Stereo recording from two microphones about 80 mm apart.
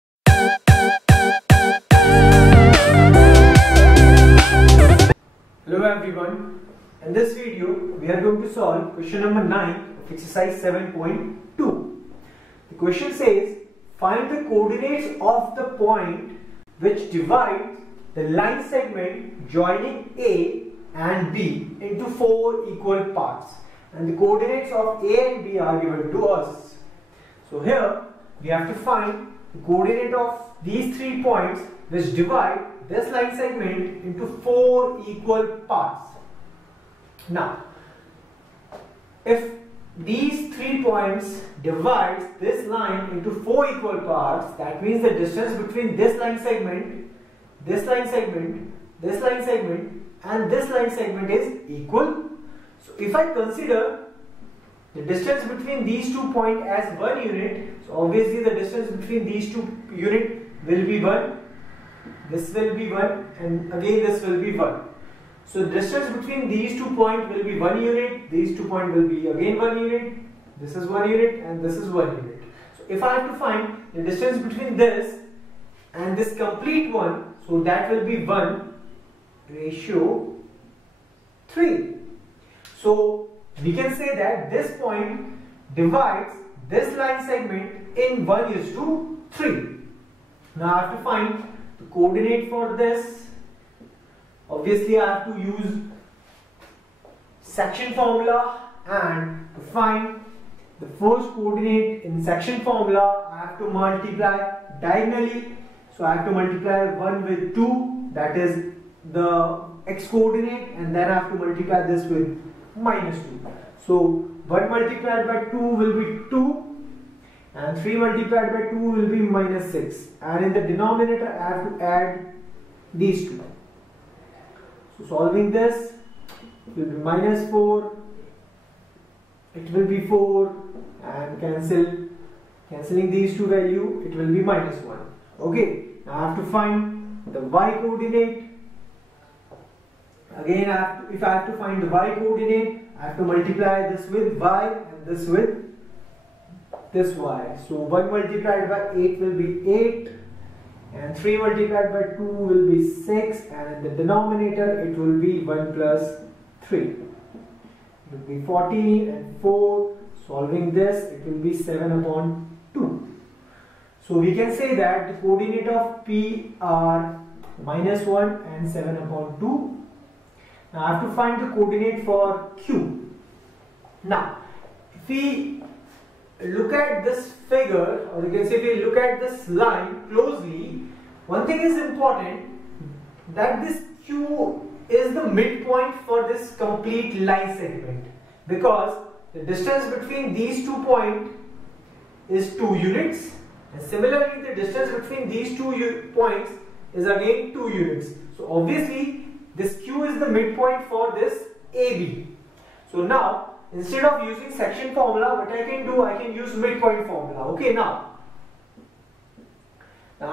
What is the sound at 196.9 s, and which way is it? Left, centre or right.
Speech, centre.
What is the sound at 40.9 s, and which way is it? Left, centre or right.
Speech, centre.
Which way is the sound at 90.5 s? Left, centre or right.
Centre.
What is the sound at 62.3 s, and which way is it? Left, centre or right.
A man's voice, centre.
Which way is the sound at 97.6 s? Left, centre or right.
Centre.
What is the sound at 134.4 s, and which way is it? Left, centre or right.
A man's voice, centre.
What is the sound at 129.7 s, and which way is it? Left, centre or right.
A man's voice, centre.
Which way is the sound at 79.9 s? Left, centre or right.
Centre.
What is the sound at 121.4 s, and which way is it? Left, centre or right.
A man's voice, centre.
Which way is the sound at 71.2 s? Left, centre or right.
Centre.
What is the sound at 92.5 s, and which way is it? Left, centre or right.
Speech, centre.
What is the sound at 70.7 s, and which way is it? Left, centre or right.
A man's voice, centre.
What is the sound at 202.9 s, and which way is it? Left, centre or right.
Speech, centre.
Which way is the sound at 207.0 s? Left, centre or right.
Centre.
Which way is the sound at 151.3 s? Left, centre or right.
Centre.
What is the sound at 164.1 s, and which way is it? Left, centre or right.
Speech, centre.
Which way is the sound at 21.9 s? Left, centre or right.
Centre.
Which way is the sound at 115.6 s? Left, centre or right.
Centre.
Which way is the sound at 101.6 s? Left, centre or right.
Centre.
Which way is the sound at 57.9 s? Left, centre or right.
Centre.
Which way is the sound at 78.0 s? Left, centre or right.
Centre.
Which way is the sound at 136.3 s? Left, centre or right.
Centre.